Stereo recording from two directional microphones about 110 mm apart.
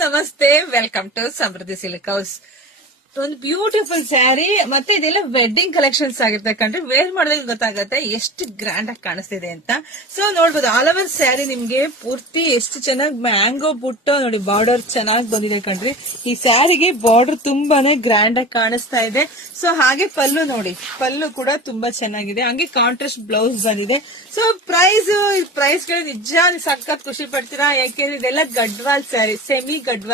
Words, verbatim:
ನಮಸ್ತೆ, welcome to Samriddhi silk house. ಒಂದು beautiful sari, ಮತ್ತೆ ಇದೆಲ್ಲ ವೆಡ್ಡಿಂಗ್ ಕಲೆಕ್ಷನ್ಸ್ ಆಗಿರುತ್ತೆ ಕಣ್ರಿ. ವೇರ್ ಮಾಡಿದಾಗ ಗೊತ್ತಾಗತ್ತೆ ಎಷ್ಟು ಗ್ರ್ಯಾಂಡ್ ಆಗಿ ಕಾಣಿಸ್ತಿದೆ ಅಂತ. ಸೊ ನೋಡ್ಬೋದು, ಆಲ್ ಓವರ್ ಸ್ಯಾರಿ ನಿಮ್ಗೆ ಪೂರ್ತಿ ಎಷ್ಟು ಚೆನ್ನಾಗಿ ಮ್ಯಾಂಗೋ ಬುಟ್ಟು ನೋಡಿ, ಬಾರ್ಡರ್ ಚೆನ್ನಾಗಿ ಬಂದಿದೆ ಕಣ್ರಿ. ಈ ಸ್ಯಾರಿಗೆ ಬಾರ್ಡರ್ ತುಂಬಾನೇ ಗ್ರ್ಯಾಂಡ್ ಆಗಿ ಕಾಣಿಸ್ತಾ ಇದೆ. ಸೊ ಹಾಗೆ ಪಲ್ಲು ನೋಡಿ, ಪಲ್ಲು ಕೂಡ ತುಂಬಾ ಚೆನ್ನಾಗಿದೆ. ಹಂಗೆ ಕಾಂಟ್ರಾಸ್ಟ್ ಬ್ಲೌಸ್ ಬಂದಿದೆ. ಸೊ ಪ್ರೈಸ್ ಪ್ರೈಸ್ ಗಳು ನಿಜ ಸಖತ್ ಖುಷಿ ಪಡ್ತೀರಾ, ಯಾಕೆಂದ್ರೆ ಇದೆಲ್ಲ ಗಡ್ವಾಲ್ ಸ್ಯಾರಿ, ಸೆಮಿ ಗಡ್ವಾಲ್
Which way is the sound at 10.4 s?
20° left (ahead or behind).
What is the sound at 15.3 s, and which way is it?
Speech, 50° left (ahead or behind).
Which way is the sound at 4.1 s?
90° left.